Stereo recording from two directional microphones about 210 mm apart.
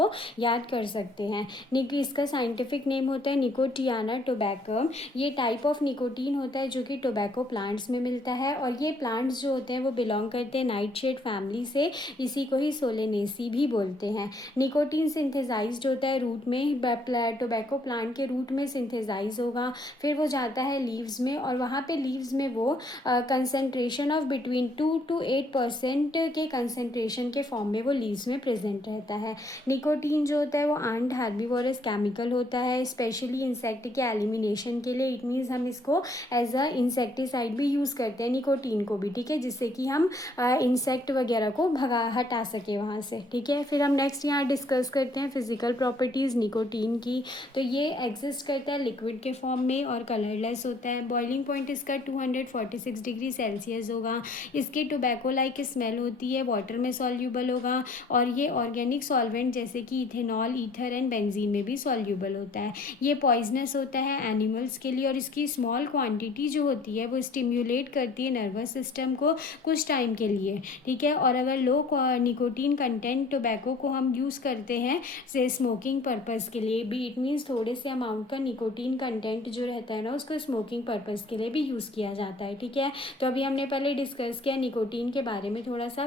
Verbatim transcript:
याद कर सकते हैं। निक इसका साइंटिफिक नेम होता है निकोटियाना टोबैकम। ये टाइप ऑफ निकोटीन होता है जो कि टोबैको प्लांट्स में मिलता है और ये प्लांट्स जो होते हैं वो बिलोंग करते हैं नाइटशेड फैमिली से, इसी को ही सोलेनेसी भी बोलते हैं। निकोटीन सिंथेसाइज्ड होता है रूट में, टोबैको प्लांट के रूट में सिंथेसाइज होगा, फिर वो जाता है लीव्स में और वहाँ पे लीव्स में वो concentration of between two to eight percent के कंसनट्रेशन के फॉर्म में वो लीव्स में प्रेजेंट रहता है। निकोटीन जो होता है वो आर्म्ड हार्बीवोरस केमिकल होता है, स्पेशली इंसेक्ट के एलिमिनेशन के लिए। इट मीन्स हम इसको एज अ इंसेक्टिसाइड भी यूज़ करते हैं निकोटीन को भी, ठीक है, जिससे कि हम इंसेक्ट वगैरह को भगा हटा सके वहाँ से, ठीक है। फिर हम नेक्स्ट यहाँ डिस्कस करते हैं फिजिकल प्रॉपर्टीज़ निकोटीन की। तो ये एग्जिस्ट करता है लिक्विड के फॉर्म में और कलरलेस होता है। बॉइलिंग पॉइंट इसका two hundred forty six degree Celsius होगा। इसकी टोबैको लाइक स्मेल होती है, वाटर में सॉल्यूबल होगा और ये ऑर्गेनिक सॉल्वेंट जैसे कि इथेनॉल, ईथर एंड बेंजीन में भी सॉल्यूबल होता है। ये पॉइजनस होता है एनिमल्स के लिए और इसकी स्मॉल क्वांटिटी जो होती है वो स्टिम्युलेट करती है नर्वस सिस्टम को कुछ टाइम के लिए, ठीक है। और अगर लो निकोटीन कंटेंट टोबैको को हम यूज़ करते हैं से स्मोकिंग पर्पज़ के लिए भी, इट मीन्स थोड़े से अमाउंट का निकोटीन कंटेंट जो रहता है ना उसको स्मोकिंग पर्पज़ के लिए भी यूज़ किया जाता है, ठीक है। तो अभी हमने पहले डिस्कस किया निकोटीन के बारे में थोड़ा सा।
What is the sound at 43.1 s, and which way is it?
A woman's voice, 20° left (ahead or behind).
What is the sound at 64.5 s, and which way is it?
A woman's voice, 45° left (ahead or behind).